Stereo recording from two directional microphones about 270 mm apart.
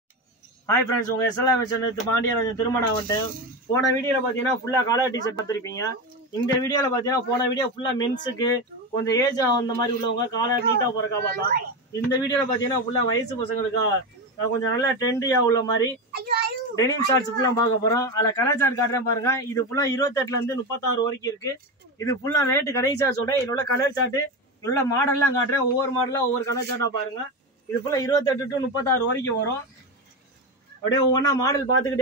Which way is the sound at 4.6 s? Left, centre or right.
Centre.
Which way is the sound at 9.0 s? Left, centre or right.
Centre.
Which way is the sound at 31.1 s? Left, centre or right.
Centre.